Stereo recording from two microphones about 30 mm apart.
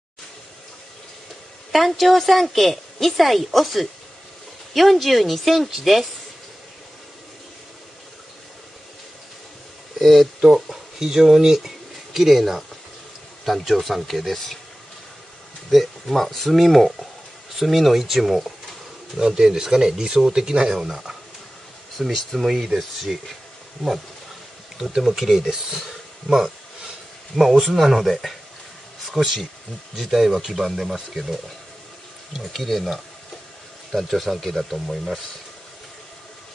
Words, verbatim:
単調三家にさいオス、よんじゅうにセンチです。えー、っと非常に綺麗な単調三家です。で、まあ墨も墨の位置もなんていうんですかね、理想的なような墨質もいいですし、まあとても綺麗です。まあまあオスなので少し自体は黄ばんでますけど、まあ、綺麗な単調三家だと思います。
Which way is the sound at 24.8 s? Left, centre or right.
Centre.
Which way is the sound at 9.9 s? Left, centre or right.
Centre.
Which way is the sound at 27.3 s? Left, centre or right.
Centre.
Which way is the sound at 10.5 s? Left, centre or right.
Centre.